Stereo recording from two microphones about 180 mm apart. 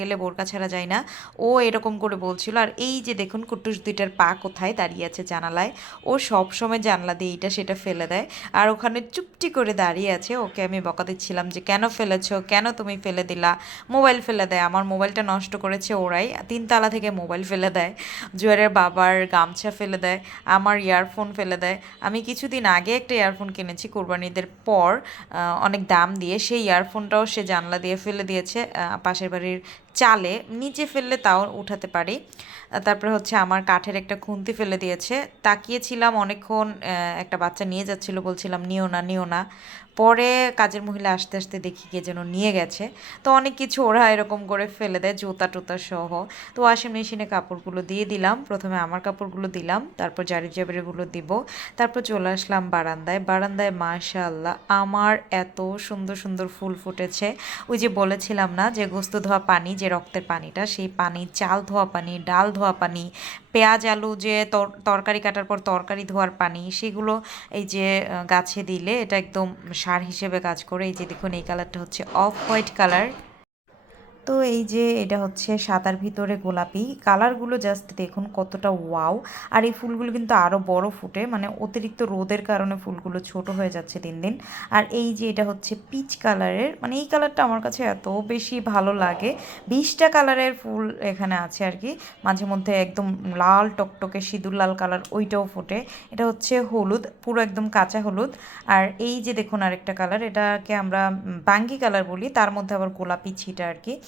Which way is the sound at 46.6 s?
5° right (ahead or behind).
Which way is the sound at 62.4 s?
5° right (ahead or behind).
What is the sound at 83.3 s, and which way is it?
A woman's voice, 10° right (ahead or behind).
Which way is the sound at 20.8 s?
5° right (ahead or behind).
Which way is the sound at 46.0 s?
30° right (ahead or behind).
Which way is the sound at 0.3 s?
5° right (ahead or behind).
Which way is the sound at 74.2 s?
15° right (ahead or behind).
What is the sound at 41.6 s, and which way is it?
A woman's voice, 5° right (ahead or behind).